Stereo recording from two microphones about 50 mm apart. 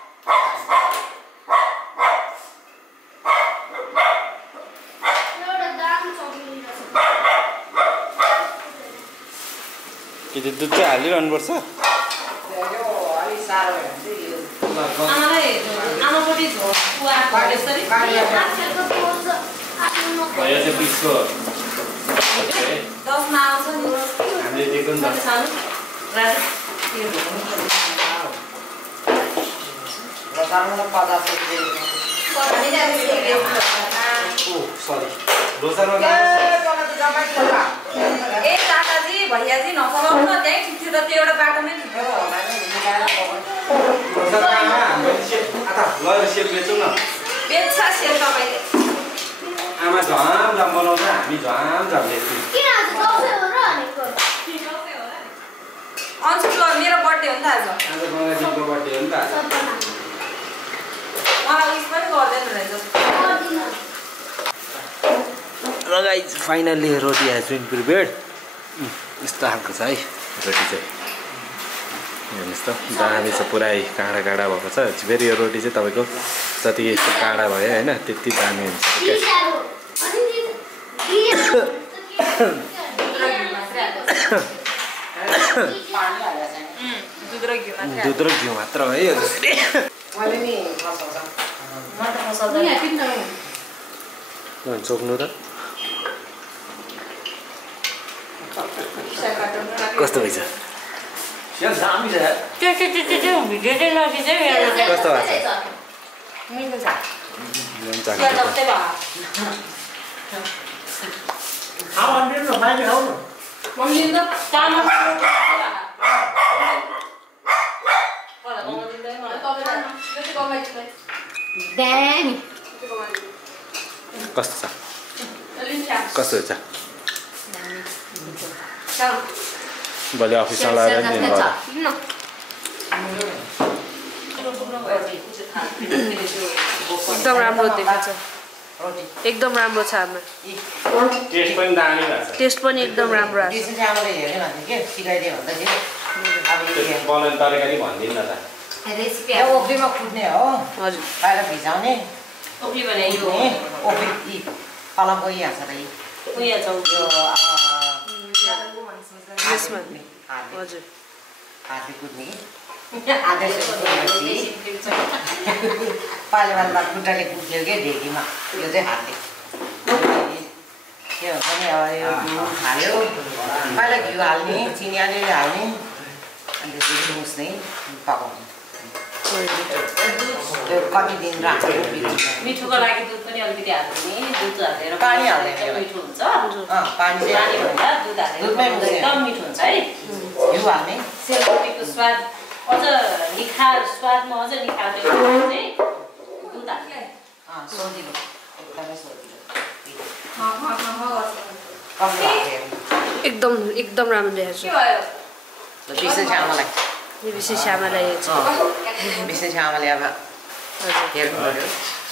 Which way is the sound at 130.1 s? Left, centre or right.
Centre.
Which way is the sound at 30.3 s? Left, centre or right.
Centre.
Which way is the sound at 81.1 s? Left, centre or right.
Centre.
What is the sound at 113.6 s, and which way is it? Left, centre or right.
Bow-wow, centre.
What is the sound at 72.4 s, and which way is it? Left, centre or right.
Speech, centre.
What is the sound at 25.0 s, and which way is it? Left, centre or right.
Speech, centre.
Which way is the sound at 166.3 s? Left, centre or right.
Centre.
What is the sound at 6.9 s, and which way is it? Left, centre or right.
Dog, centre.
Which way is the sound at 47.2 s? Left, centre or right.
Centre.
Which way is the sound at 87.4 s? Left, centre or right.
Centre.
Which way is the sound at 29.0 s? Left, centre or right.
Centre.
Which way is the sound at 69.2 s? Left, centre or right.
Centre.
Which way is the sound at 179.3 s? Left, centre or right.
Centre.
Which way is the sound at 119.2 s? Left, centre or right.
Centre.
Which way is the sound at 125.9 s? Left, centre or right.
Centre.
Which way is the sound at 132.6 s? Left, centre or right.
Centre.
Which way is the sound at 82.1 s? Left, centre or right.
Centre.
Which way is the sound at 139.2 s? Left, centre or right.
Centre.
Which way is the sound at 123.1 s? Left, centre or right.
Centre.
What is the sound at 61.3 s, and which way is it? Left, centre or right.
Speech, centre.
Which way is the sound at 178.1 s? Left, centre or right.
Centre.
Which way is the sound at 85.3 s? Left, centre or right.
Centre.